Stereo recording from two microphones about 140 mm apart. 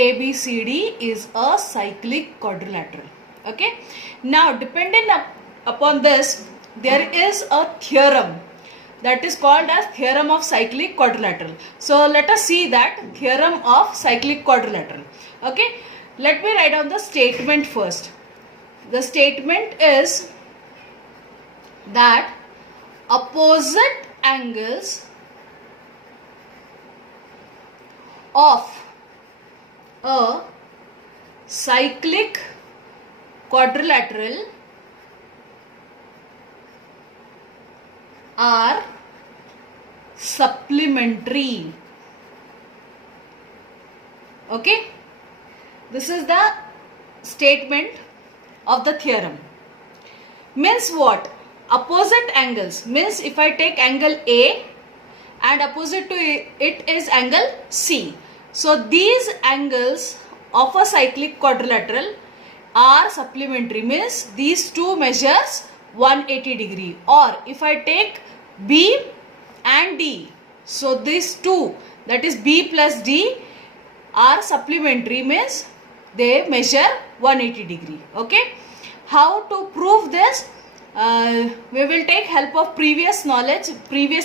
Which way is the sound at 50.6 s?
45° right (ahead or behind).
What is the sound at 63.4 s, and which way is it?
A woman's voice, 45° right (ahead or behind).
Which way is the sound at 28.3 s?
55° right (ahead or behind).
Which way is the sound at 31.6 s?
55° right (ahead or behind).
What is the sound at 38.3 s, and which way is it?
A woman's voice, 70° right (ahead or behind).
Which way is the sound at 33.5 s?
60° right (ahead or behind).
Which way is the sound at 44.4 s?
60° right (ahead or behind).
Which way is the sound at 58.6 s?
50° right (ahead or behind).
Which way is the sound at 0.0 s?
55° right (ahead or behind).